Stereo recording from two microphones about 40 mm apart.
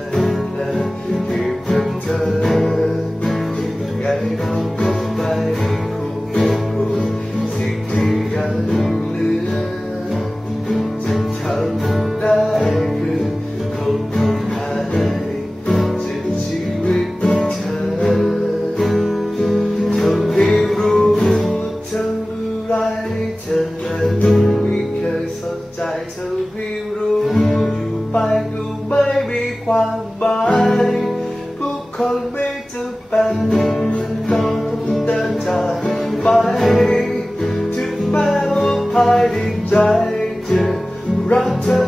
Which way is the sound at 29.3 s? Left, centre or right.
Centre.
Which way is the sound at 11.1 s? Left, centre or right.
Centre.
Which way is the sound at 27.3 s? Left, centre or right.
Centre.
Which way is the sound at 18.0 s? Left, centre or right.
Centre.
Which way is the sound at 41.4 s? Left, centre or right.
Centre.